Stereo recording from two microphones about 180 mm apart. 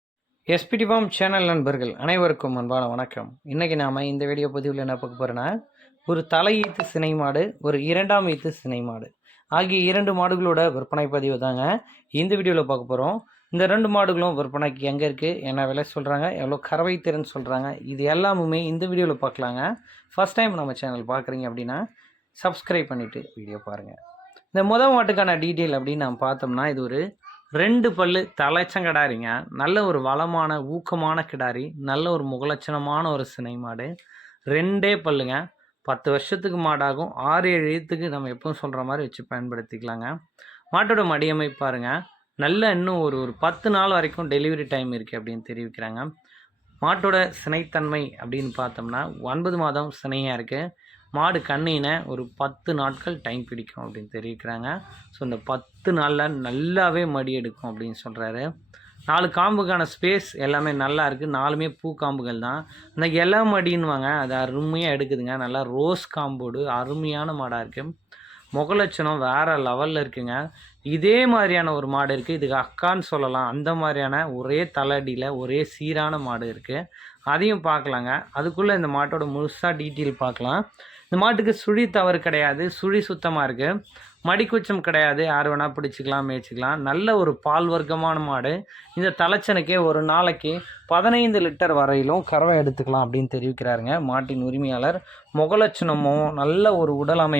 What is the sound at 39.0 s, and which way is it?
Speech, centre (ahead or behind).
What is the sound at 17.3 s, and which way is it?
Speech, 20° left (ahead or behind).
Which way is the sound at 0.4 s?
5° left (ahead or behind).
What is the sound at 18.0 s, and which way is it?
A man's voice, 10° left (ahead or behind).